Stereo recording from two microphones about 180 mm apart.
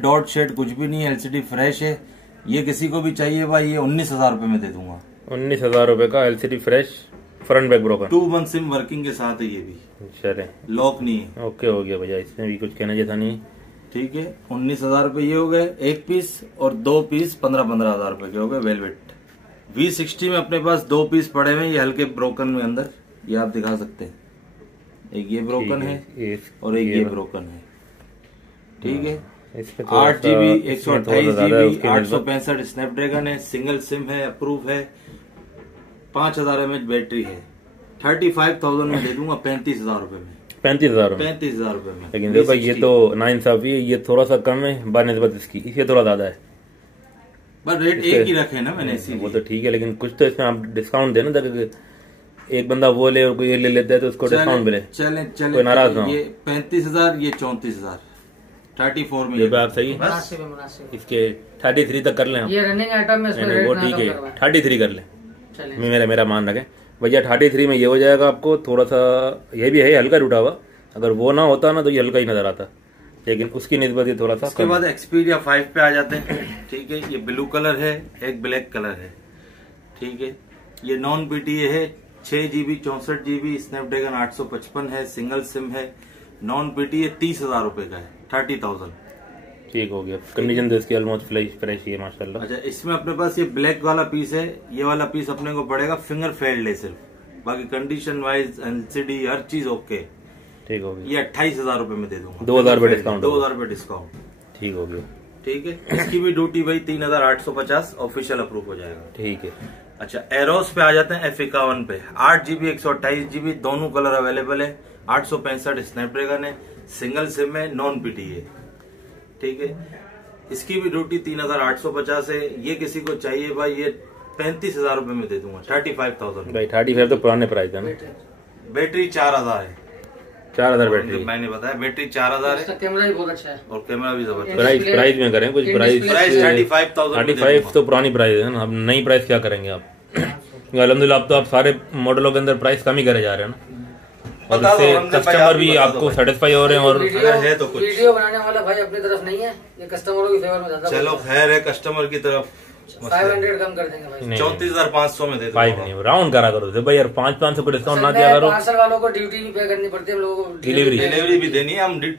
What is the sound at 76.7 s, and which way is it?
A man's voice, 15° left (ahead or behind).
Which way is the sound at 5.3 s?
20° right (ahead or behind).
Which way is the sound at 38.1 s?
25° left (ahead or behind).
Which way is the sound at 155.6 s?
10° right (ahead or behind).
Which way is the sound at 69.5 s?
15° right (ahead or behind).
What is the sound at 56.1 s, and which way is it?
Speech, 30° left (ahead or behind).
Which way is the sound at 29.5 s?
20° right (ahead or behind).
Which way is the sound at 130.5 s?
20° right (ahead or behind).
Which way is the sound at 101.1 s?
10° left (ahead or behind).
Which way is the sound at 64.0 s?
30° right (ahead or behind).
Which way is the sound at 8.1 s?
25° left (ahead or behind).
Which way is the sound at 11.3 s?
15° right (ahead or behind).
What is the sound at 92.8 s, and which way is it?
Speech, 20° left (ahead or behind).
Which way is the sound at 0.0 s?
30° left (ahead or behind).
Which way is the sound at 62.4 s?
10° right (ahead or behind).